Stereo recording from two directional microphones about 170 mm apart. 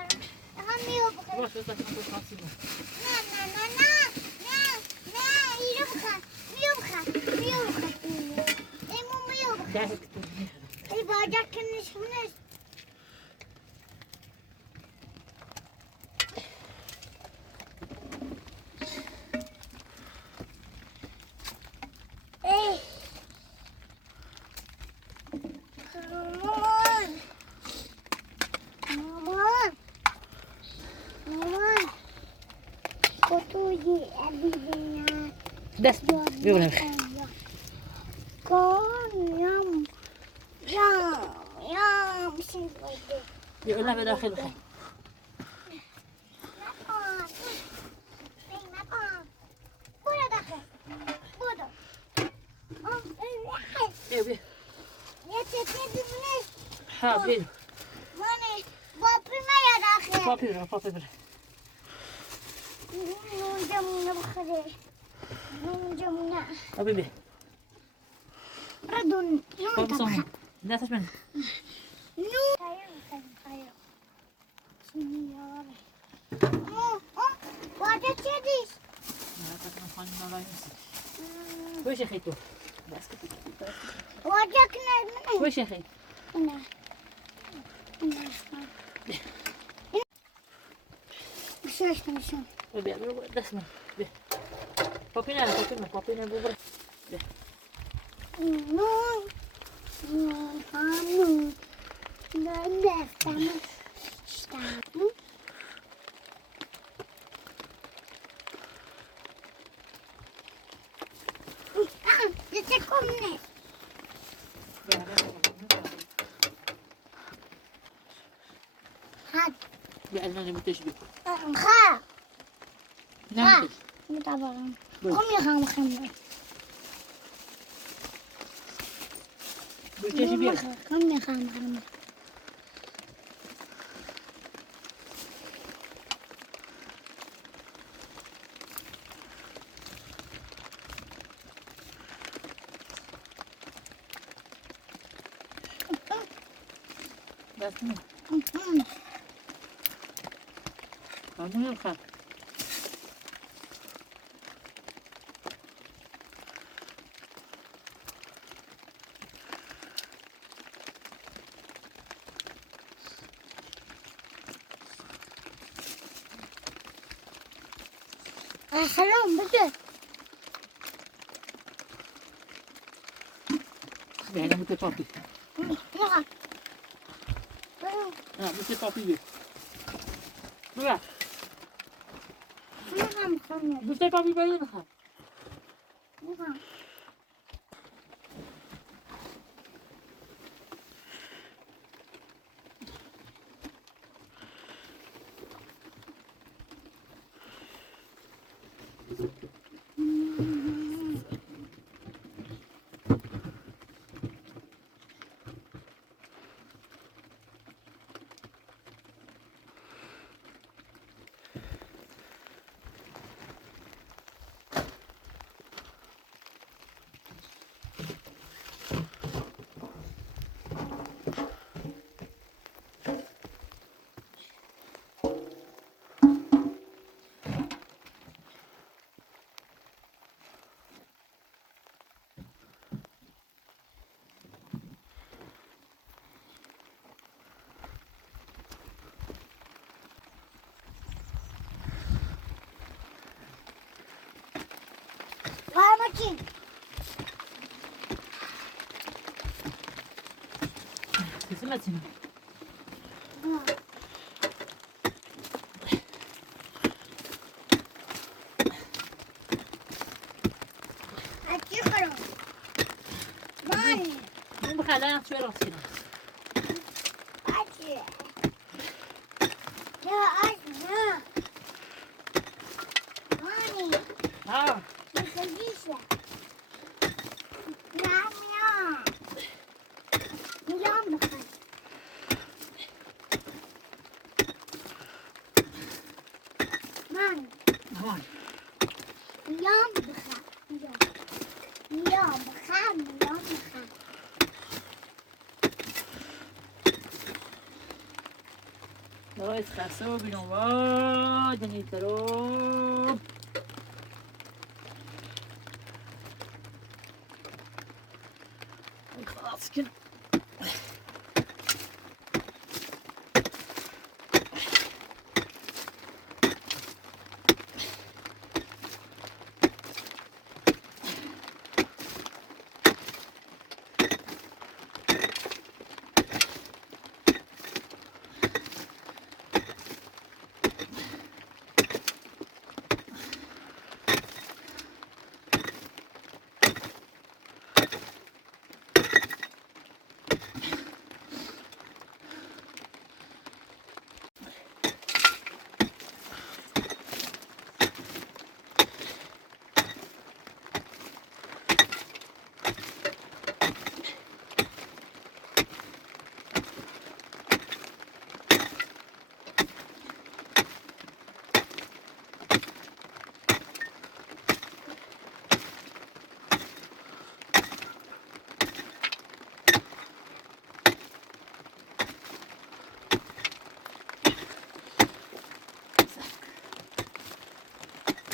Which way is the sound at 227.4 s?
10° left (ahead or behind).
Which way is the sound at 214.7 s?
25° right (ahead or behind).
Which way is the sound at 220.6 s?
35° left (ahead or behind).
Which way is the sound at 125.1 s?
30° right (ahead or behind).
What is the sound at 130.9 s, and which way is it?
Speech, 35° right (ahead or behind).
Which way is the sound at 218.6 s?
30° right (ahead or behind).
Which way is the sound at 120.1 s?
5° right (ahead or behind).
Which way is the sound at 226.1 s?
20° left (ahead or behind).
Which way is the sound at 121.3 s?
20° right (ahead or behind).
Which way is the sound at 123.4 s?
25° right (ahead or behind).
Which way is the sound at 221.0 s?
25° left (ahead or behind).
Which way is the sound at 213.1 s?
25° left (ahead or behind).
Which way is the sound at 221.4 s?
35° left (ahead or behind).